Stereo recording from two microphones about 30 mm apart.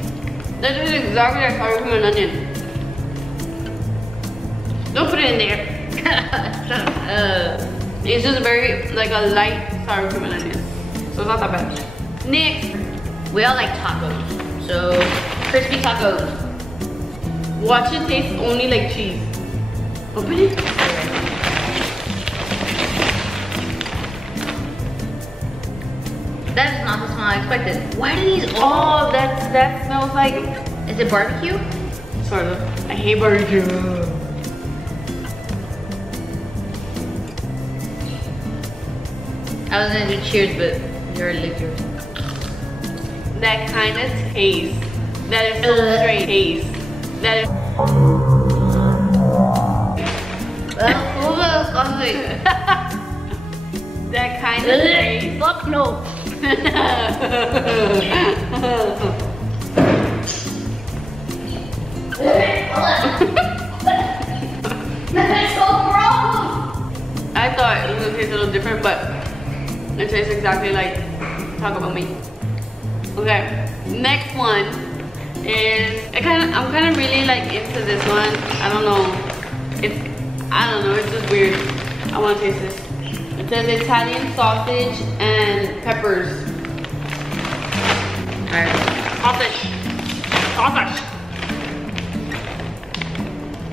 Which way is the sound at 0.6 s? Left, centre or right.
Centre.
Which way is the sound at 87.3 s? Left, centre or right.
Centre.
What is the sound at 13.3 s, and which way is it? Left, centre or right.
Speech, centre.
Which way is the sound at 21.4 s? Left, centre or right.
Centre.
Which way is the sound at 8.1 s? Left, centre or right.
Centre.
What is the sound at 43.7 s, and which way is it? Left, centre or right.
A woman's voice, centre.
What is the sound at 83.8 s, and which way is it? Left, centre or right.
Speech, centre.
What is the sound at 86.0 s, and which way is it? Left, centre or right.
Speech, centre.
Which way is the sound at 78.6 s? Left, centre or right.
Centre.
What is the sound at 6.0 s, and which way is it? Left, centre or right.
Speech, centre.